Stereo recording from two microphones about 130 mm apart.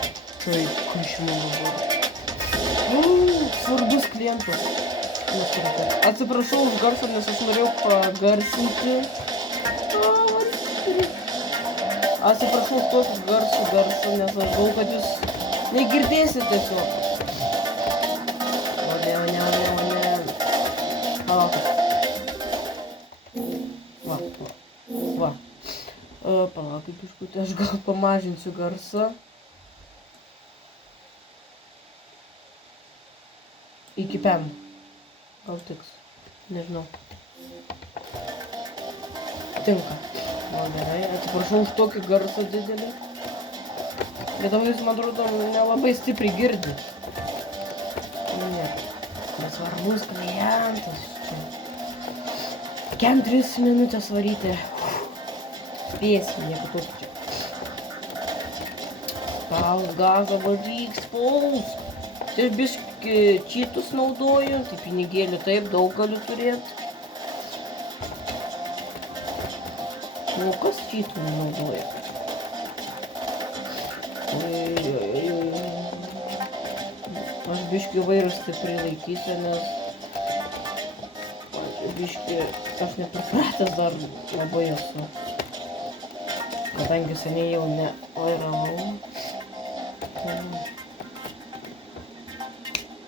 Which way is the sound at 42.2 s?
30° right (ahead or behind).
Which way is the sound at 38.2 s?
30° right (ahead or behind).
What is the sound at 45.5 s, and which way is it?
Speech, 90° left.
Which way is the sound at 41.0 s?
30° right (ahead or behind).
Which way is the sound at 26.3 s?
75° left (ahead or behind).